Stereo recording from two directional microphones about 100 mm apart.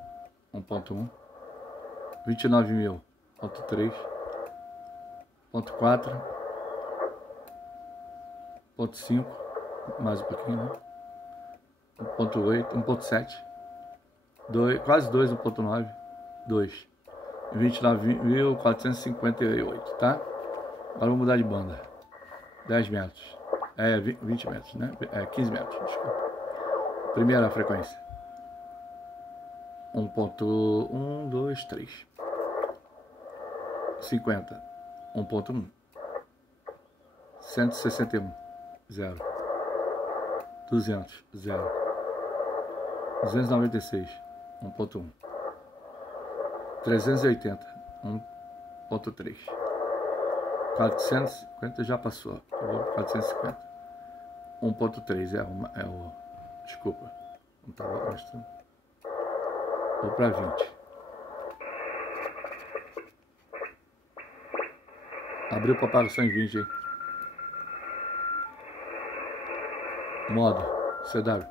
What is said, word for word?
um ponto um, vinte e nove mil ponto três, ponto quatro, ponto cinco, mais um pouquinho, né? um ponto oito, um ponto sete, dois, quase dois, um ponto nove, dois, vinte e nove mil quatrocentos e cinquenta e oito, tá? Agora vou mudar de banda, dez metros, é vinte metros, né? É quinze metros, desculpa. Primeira frequência, um ponto um, dois, três, cinquenta, um ponto um, cento e sessenta e um, zero, duzentos, zero, duzentos e noventa e seis, um ponto um, trezentos e oitenta, um ponto três, quatrocentos e cinquenta já passou, quatrocentos e cinquenta, um ponto três é, uma, é o, desculpa, não estava mostrando, vou para vinte, abriu propagação em vinte, hein? Modo C W.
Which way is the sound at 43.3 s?
45° left (ahead or behind).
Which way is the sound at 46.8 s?
45° left (ahead or behind).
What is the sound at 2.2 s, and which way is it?
Speech, 45° left (ahead or behind).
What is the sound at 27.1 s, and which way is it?
Speech, 45° left (ahead or behind).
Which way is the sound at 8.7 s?
45° left (ahead or behind).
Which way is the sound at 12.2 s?
40° left (ahead or behind).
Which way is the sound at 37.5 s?
45° left (ahead or behind).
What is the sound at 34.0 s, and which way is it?
Speech, 45° left (ahead or behind).